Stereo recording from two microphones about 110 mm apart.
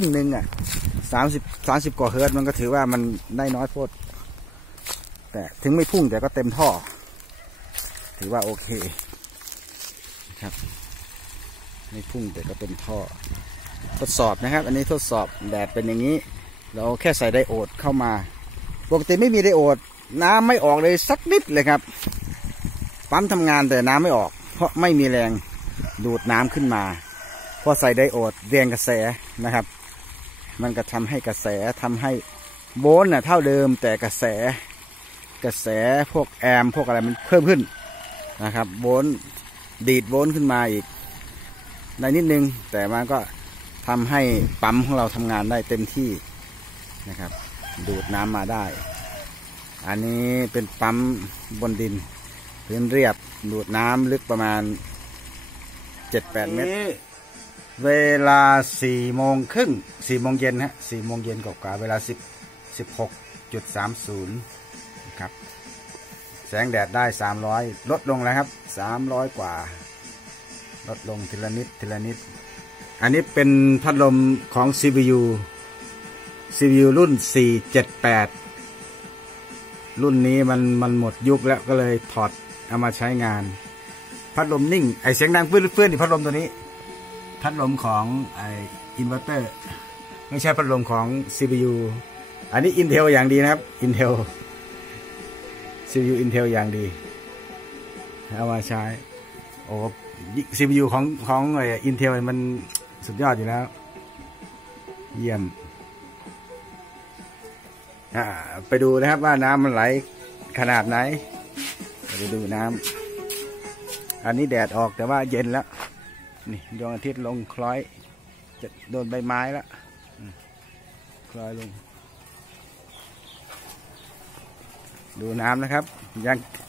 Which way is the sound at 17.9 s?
35° right (ahead or behind).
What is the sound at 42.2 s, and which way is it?
Speech, 10° right (ahead or behind).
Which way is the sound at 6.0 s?
20° right (ahead or behind).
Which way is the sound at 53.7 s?
15° right (ahead or behind).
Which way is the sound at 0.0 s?
25° left (ahead or behind).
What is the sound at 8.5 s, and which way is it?
Speech, 20° right (ahead or behind).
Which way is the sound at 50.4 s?
10° right (ahead or behind).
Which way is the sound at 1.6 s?
5° right (ahead or behind).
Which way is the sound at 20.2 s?
20° right (ahead or behind).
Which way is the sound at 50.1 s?
20° right (ahead or behind).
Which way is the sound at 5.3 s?
20° right (ahead or behind).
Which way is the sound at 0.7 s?
Centre (ahead or behind).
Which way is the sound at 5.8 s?
5° right (ahead or behind).